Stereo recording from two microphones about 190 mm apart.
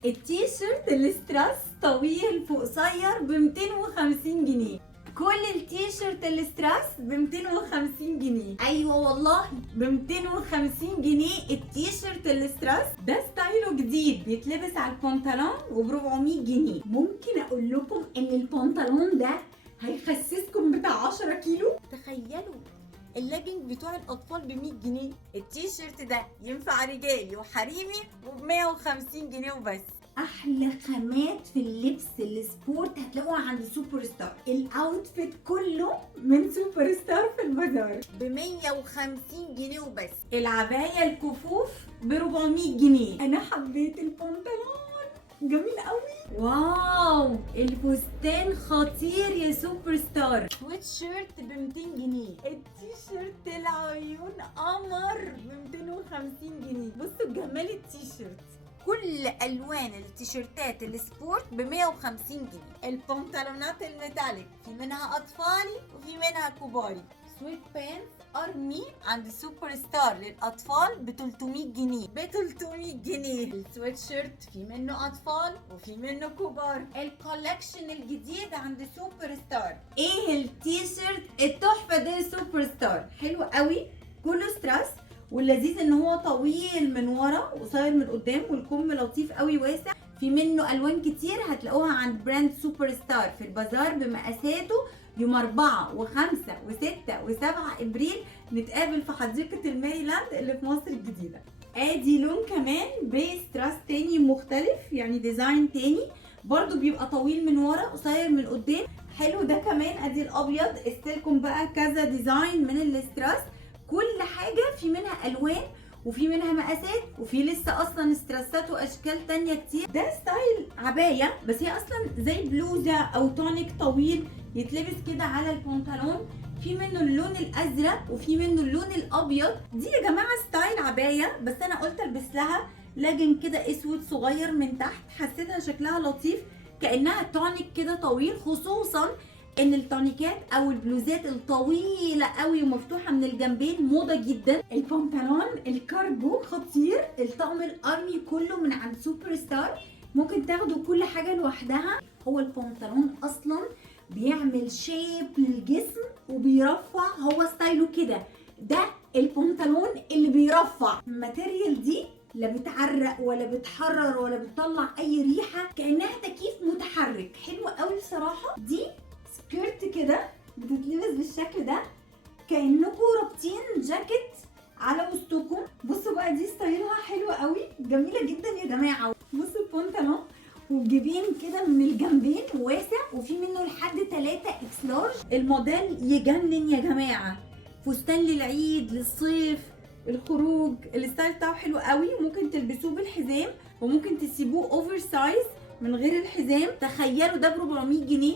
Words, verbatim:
التيشيرت الاستراس طويل في قصير ب مئتين وخمسين جنيه. كل التيشيرت الاستراس ب مئتين وخمسين جنيه. ايوه والله ب مئتين وخمسين جنيه التيشيرت الاستراس ده. ستايله جديد بيتلبس على البنطلون وب أربعمية جنيه. ممكن اقول لكم ان البنطلون ده هيخسسكم بتاع عشرة كيلو. تخيلوا اللاجنج بتوع الاطفال ب مية جنيه. التيشيرت ده ينفع رجالي وحريمي وب مية وخمسين جنيه وبس. احلى خامات في اللبس السبورت هتلاقوها عند سوبر ستار. الاوتفيت كله من سوبر ستار في البازار ب مية وخمسين جنيه وبس. العبايه الكفوف ب أربعمية جنيه. انا حبيت البنطلون جميل قوي. واو الفستان خطير يا سوبر ستار. سويت شيرت ب مئتين جنيه. التيشيرت العيون قمر ب مئتين وخمسين جنيه. بصوا جمال التيشيرت. كل الوان التيشيرتات السبورت ب مية وخمسين جنيه. البنطلونات الميتاليك في منها اطفالي وفي منها كباري. سويت بانس ارمي عند سوبر ستار للاطفال ب تلتمية جنيه. ب تلتمية جنيه. السويت شيرت في منه اطفال وفي منه كبار. الكولكشن الجديد عند سوبر ستار. ايه التيشيرت التحفه ده سوبر ستار؟ حلو قوي كله ستراس واللذيذ ان هو طويل من ورا وقصير من قدام والكم لطيف قوي واسع. في منه الوان كتير هتلاقوها عند براند سوبر ستار في البازار بمقاساته يوم أربعة وخمسة وستة وسبعة ابريل. نتقابل في حديقة الميريلاند اللي في مصر الجديدة. ادي لون كمان بستراس تاني مختلف يعني ديزاين تاني برضو بيبقى طويل من ورا قصير من قدام. حلو ده كمان. ادي الابيض استلكم بقى كذا ديزاين من الاستراس. كل حاجة في منها ألوان وفي منها مقاسات وفي لسه أصلا استرسات وأشكال تانية كتير. ده ستايل عباية بس هي أصلا زي بلوزة أو تونيك طويل يتلبس كده على البنطلون. في منه اللون الأزرق وفي منه اللون الأبيض. دي يا جماعة ستايل عباية بس أنا قلت ألبس لها لاجن كده أسود صغير من تحت. حسيتها شكلها لطيف كأنها تونيك كده طويل، خصوصا ان التونيكات او البلوزات الطويله قوي ومفتوحه من الجنبين موضه جدا. البنطلون الكارجو خطير. الطقم الارمي كله من عند سوبر ستار. ممكن تاخدوا كل حاجه لوحدها. هو البنطلون اصلا بيعمل شيب للجسم وبيرفع. هو ستايله كده. ده البنطلون اللي بيرفع. الماتيريال دي لا بتعرق ولا بتحرر ولا بتطلع اي ريحه كانها تكييف متحرك. حلوه قوي بصراحه. دي سكيرت كده بتتلبس بالشكل ده كأنكم رابطين جاكيت على وسطكم. بصوا بقى دي ستايلها حلوه قوي جميله جدا يا جماعه. بصوا البنطلون والجبين كده من الجنبين واسع وفي منه لحد تلاتة اكس لارج. الموديل يجنن يا جماعه. فستان للعيد للصيف الخروج. الستايل بتاعه حلو قوي. ممكن تلبسوه بالحزام وممكن تسيبوه اوفر سايز من غير الحزام. تخيلوا ده ب أربعمية جنيه.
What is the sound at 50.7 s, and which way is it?
A child's voice, 20° left (ahead or behind).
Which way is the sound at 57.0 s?
20° left (ahead or behind).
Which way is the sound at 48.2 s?
20° left (ahead or behind).